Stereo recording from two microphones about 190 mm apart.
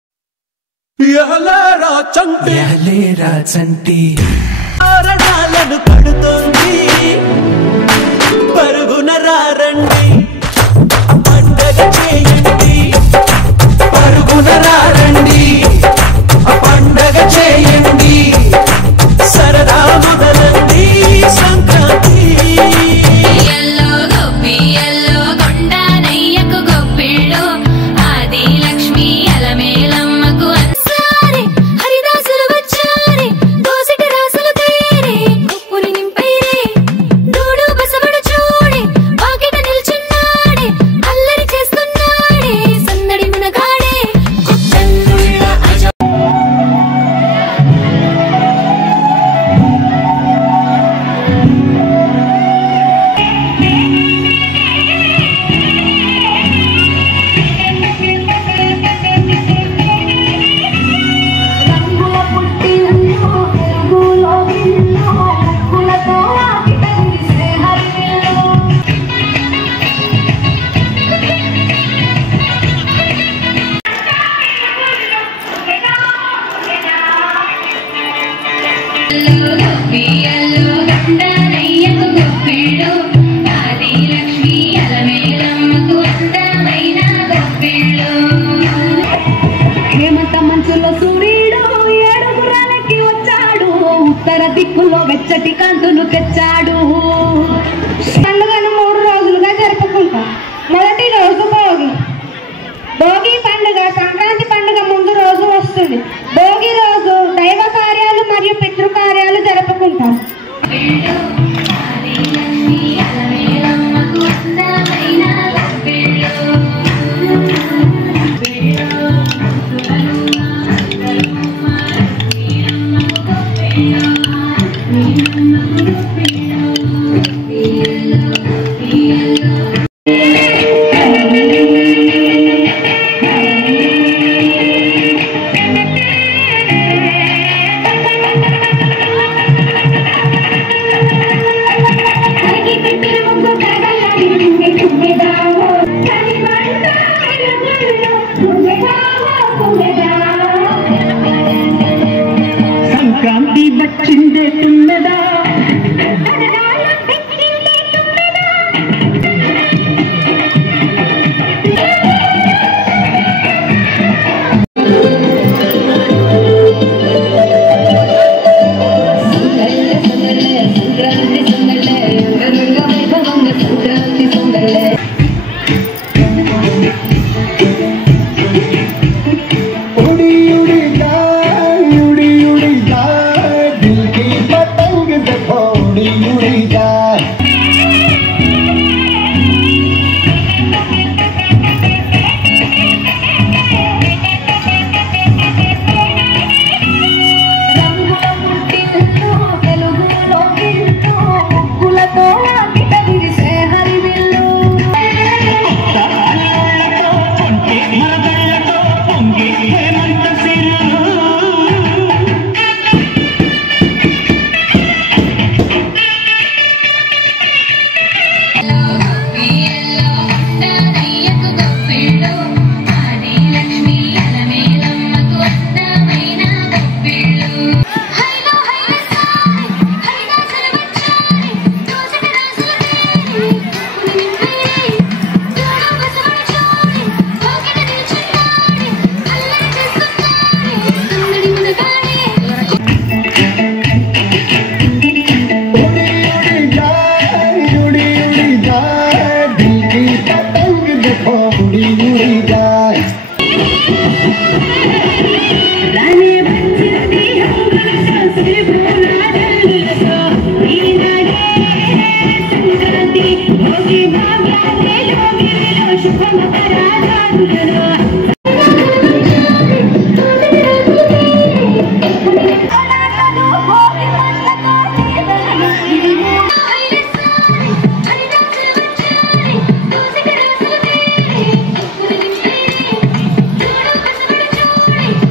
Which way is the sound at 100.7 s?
45° right (ahead or behind).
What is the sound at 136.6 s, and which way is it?
Music, 50° right (ahead or behind).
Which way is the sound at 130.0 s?
50° right (ahead or behind).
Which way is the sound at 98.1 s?
50° right (ahead or behind).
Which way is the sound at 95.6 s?
55° right (ahead or behind).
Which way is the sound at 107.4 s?
55° right (ahead or behind).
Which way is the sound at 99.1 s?
45° right (ahead or behind).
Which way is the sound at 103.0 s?
50° right (ahead or behind).